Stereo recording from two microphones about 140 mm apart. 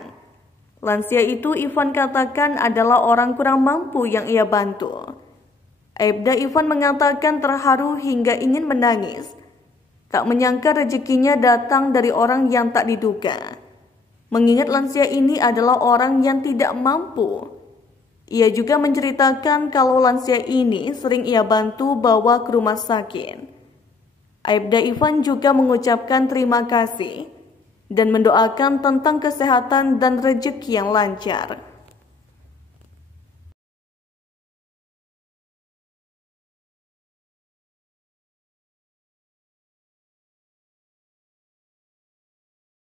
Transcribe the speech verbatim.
Lansia itu Ivan katakan adalah orang kurang mampu yang ia bantu. Aibda Ivan mengatakan terharu hingga ingin menangis. Tak menyangka rezekinya datang dari orang yang tak diduga. Mengingat lansia ini adalah orang yang tidak mampu. Ia juga menceritakan kalau lansia ini sering ia bantu bawa ke rumah sakit. Aibda Ivan juga mengucapkan terima kasih dan mendoakan tentang kesehatan dan rezeki yang lancar.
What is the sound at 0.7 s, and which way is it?
A woman's voice, 15° left (ahead or behind).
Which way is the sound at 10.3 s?
25° left (ahead or behind).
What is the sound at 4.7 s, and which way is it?
A woman's voice, 30° left (ahead or behind).